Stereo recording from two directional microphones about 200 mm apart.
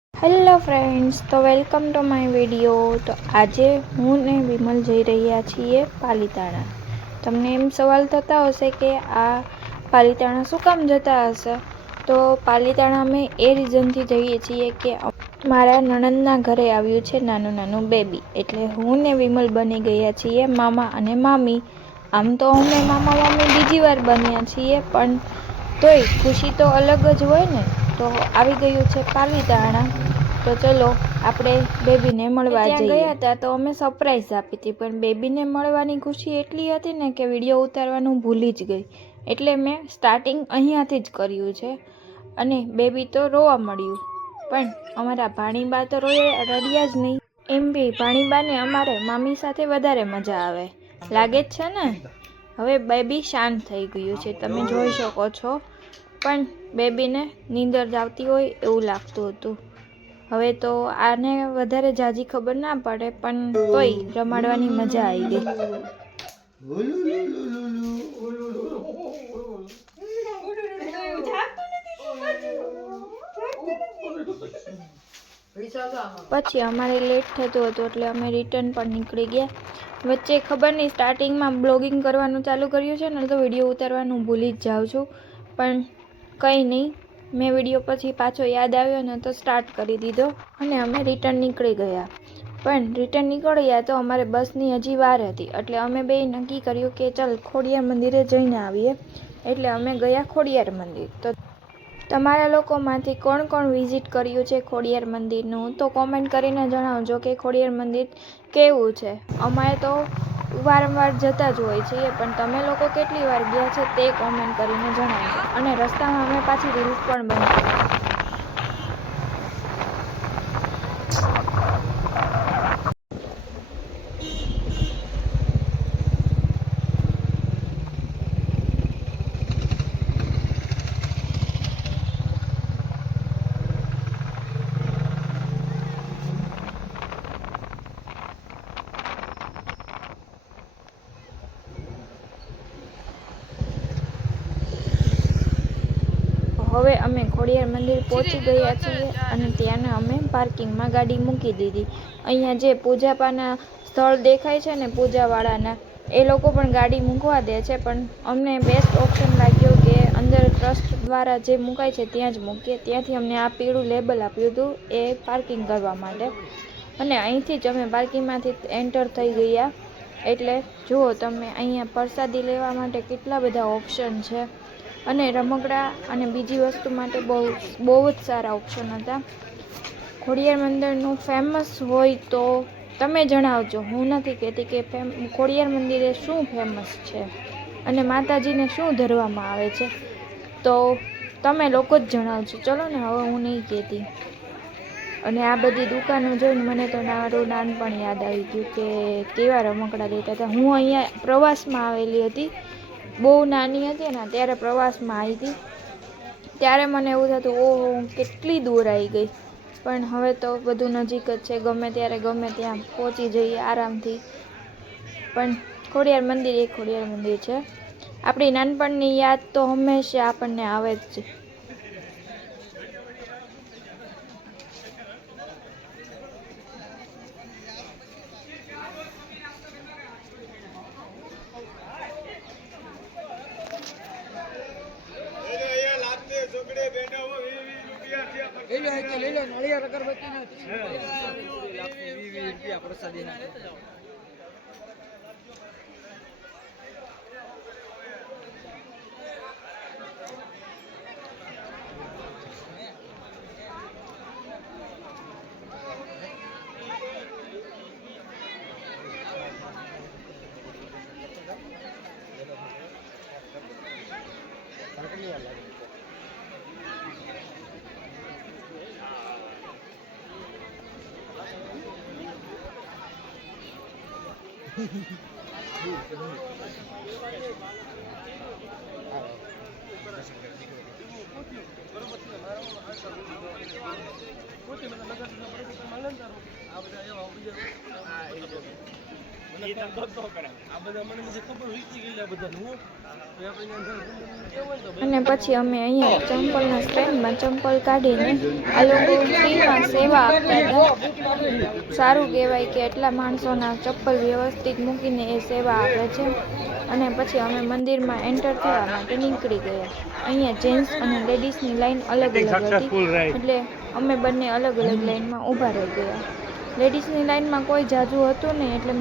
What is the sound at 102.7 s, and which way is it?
Speech, 15° left (ahead or behind).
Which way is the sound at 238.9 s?
50° left (ahead or behind).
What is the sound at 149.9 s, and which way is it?
Speech, 15° left (ahead or behind).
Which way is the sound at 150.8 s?
5° right (ahead or behind).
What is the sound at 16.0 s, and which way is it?
A woman's voice, 10° right (ahead or behind).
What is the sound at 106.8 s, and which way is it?
Speech, 15° left (ahead or behind).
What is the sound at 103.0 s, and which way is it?
A woman's voice, 5° right (ahead or behind).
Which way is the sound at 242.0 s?
55° left (ahead or behind).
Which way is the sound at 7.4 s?
5° right (ahead or behind).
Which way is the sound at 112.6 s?
5° right (ahead or behind).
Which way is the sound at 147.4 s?
10° right (ahead or behind).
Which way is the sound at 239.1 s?
30° left (ahead or behind).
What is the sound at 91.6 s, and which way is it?
A woman's voice, 5° right (ahead or behind).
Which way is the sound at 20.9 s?
10° right (ahead or behind).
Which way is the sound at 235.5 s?
35° left (ahead or behind).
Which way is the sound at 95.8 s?
5° right (ahead or behind).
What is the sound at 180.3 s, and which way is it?
Speech, 10° right (ahead or behind).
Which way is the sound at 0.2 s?
10° right (ahead or behind).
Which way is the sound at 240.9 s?
15° left (ahead or behind).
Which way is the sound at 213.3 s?
5° right (ahead or behind).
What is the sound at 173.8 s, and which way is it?
A woman's voice, centre (ahead or behind).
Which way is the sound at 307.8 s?
5° right (ahead or behind).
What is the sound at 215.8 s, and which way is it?
Speech, 5° right (ahead or behind).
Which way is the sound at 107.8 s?
5° right (ahead or behind).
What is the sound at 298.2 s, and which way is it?
A woman's voice, 50° left (ahead or behind).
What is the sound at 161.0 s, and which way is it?
A woman's voice, 5° right (ahead or behind).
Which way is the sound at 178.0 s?
15° left (ahead or behind).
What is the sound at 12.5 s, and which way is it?
Speech, 15° left (ahead or behind).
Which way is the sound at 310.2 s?
5° right (ahead or behind).